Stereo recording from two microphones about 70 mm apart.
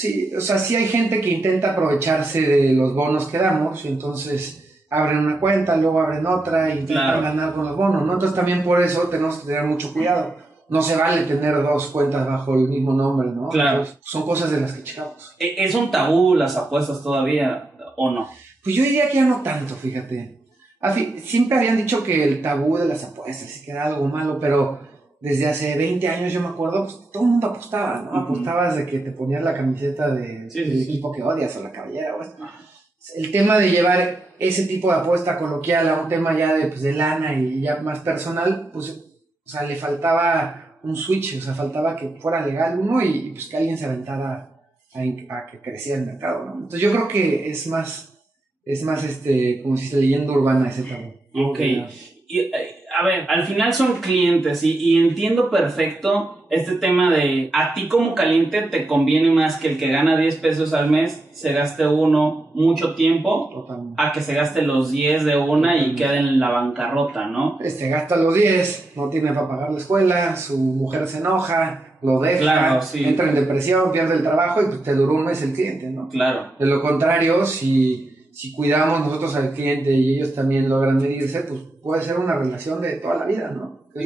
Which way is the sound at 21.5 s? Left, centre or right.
Right.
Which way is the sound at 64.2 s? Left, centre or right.
Centre.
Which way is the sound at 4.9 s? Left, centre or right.
Right.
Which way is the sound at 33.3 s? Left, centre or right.
Right.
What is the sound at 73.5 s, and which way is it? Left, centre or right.
A man's voice, right.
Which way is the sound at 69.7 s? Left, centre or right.
Right.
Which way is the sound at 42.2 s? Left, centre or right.
Right.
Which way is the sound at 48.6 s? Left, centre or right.
Right.